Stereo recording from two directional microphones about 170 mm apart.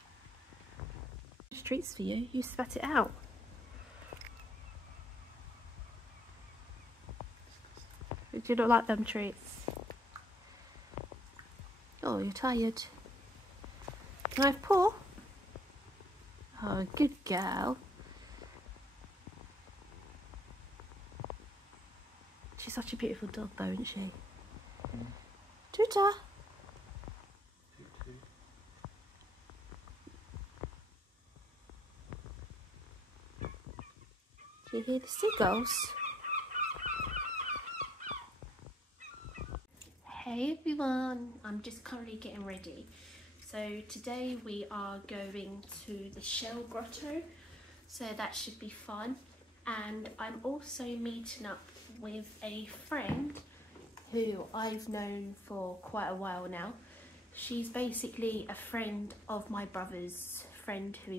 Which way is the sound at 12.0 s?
20° right (ahead or behind).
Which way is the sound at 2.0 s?
30° right (ahead or behind).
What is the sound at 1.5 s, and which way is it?
Speech, 15° right (ahead or behind).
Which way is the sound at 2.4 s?
10° right (ahead or behind).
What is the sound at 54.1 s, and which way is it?
Speech, 25° left (ahead or behind).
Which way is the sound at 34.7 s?
25° right (ahead or behind).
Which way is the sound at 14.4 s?
20° right (ahead or behind).